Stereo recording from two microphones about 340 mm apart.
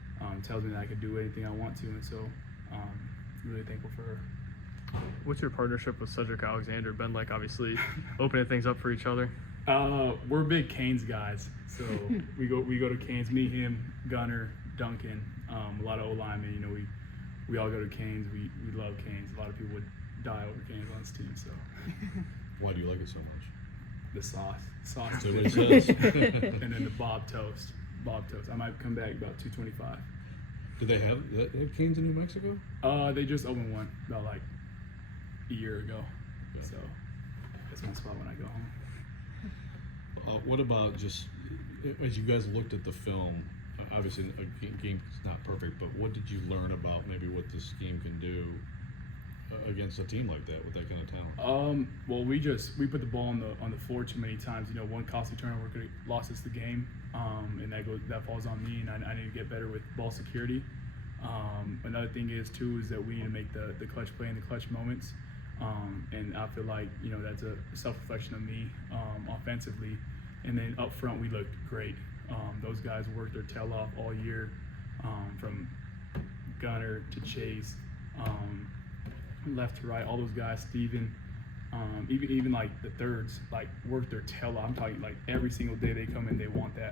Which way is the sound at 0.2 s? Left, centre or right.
Centre.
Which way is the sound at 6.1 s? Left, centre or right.
Centre.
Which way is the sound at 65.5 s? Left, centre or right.
Centre.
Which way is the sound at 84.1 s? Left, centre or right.
Centre.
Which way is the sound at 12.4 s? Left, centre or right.
Centre.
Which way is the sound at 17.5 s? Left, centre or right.
Centre.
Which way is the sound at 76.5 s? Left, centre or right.
Centre.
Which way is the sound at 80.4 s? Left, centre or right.
Centre.